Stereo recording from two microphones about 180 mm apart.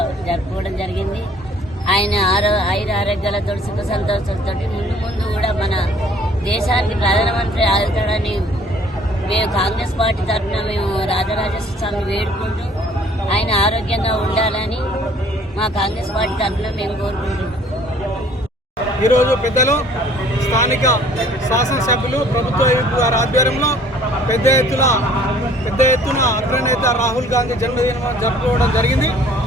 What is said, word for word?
జరుపుకోవడం జరిగింది. ఆయన ఆరో ఐదు ఆరోగ్యాలతో సుఖ సంతోషాలతో ముందు ముందు కూడా మన దేశానికి ప్రధానమంత్రి అవుతాడని మేము కాంగ్రెస్ పార్టీ తరఫున మేము రాజరాజేశ్వర స్వామిని వేడుకుంటూ ఆయన ఆరోగ్యంగా ఉండాలని మా కాంగ్రెస్ పార్టీ తరఫున మేము కోరుకుంటున్నాం. ఈరోజు పెద్దలు స్థానిక శాసనసభ్యులు ప్రభుత్వ గారి ఆధ్వర్యంలో పెద్ద ఎత్తున పెద్ద ఎత్తున అగ్రనేత రాహుల్ గాంధీ జన్మదినం జరుపుకోవడం జరిగింది.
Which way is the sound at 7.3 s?
Centre (ahead or behind).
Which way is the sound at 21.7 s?
20° left (ahead or behind).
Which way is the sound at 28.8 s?
40° left (ahead or behind).